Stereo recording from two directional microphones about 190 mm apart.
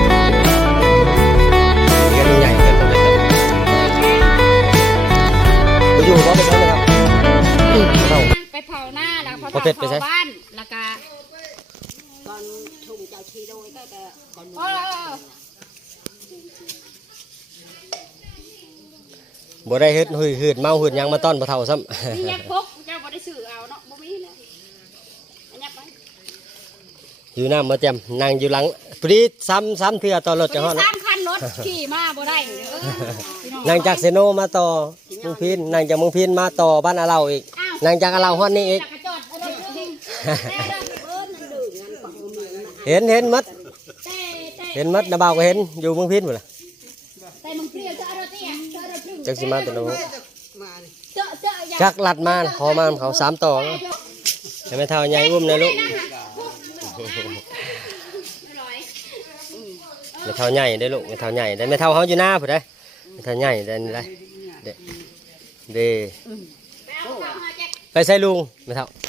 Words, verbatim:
อยู่บ้านไปแล้วไปเผาหน้าแล้วพอเผาบ้านแล้วก็ก่อนชุ่มเจ้าชีโดยก็จะก่อนบ่ได้เฮ็ดหืดหืดเมาหืดยังมาต้อนบ่เท่าซ้ำนี่ยักพกเจ้าบ่ได้ซื้อเอาเนาะบ่มีนะอันยักไปอยู่น้ำมาแจมนั่งอยู่หลังพอดีซ้ำซ้ำเพื่อต่อรถจะฮอดซ้ำคันรถขี่มาบ่ได้นั่งจากเซโนมาต่อเมืองพินนั่งจากเมืองพินมาต่อบ้านอาเหล่าอีกนั่งจากอาเหล่าฮอดนี่อีกเห็นเห็นมัดเห็นมัดนาบ่าวก็เห็นอยู่เมืองพินหมดเลยจักสิมาตัวนู้นจักหลัดมาขอมาเขาสามต่อจะไม่เท่าใหญ่อุ้มนะลูกไม่เท่าใหญ่ได้ลูกไม่เท่าใหญ่ได้ไม่เท่าเขาอยู่หน้าผู้ใดไม่เท่าใหญ่ได้ได้เด็ดเด็ดไปใส่ลุงไม่เท่า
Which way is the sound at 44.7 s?
10° right (ahead or behind).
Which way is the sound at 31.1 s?
20° right (ahead or behind).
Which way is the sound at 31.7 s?
25° right (ahead or behind).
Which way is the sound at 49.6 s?
Centre (ahead or behind).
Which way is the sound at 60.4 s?
Centre (ahead or behind).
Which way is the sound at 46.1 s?
Centre (ahead or behind).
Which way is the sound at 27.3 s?
10° right (ahead or behind).